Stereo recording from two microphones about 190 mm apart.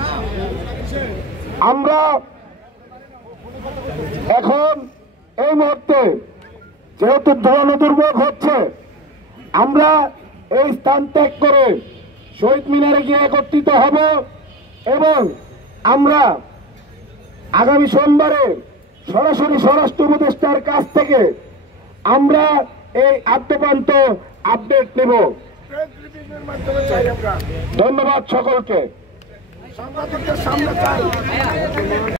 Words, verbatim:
আমরা এখন এই মুহূর্তে যেহেতু ধরনের দুর্ভোগ হচ্ছে, আমরা এই স্থান ত্যাগ করে শহীদ মিনারে গিয়ে একত্রিত হব এবং আমরা আগামী সোমবারে সরাসরি স্বরাষ্ট্র উপদেষ্টার কাছ থেকে আমরা এই আদ্যপ্রান্ত আপডেট নেব। ধন্যবাদ সকলকে।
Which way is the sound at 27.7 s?
25° right (ahead or behind).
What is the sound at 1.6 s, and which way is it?
A man's voice, 20° right (ahead or behind).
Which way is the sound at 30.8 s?
35° right (ahead or behind).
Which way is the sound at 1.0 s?
30° right (ahead or behind).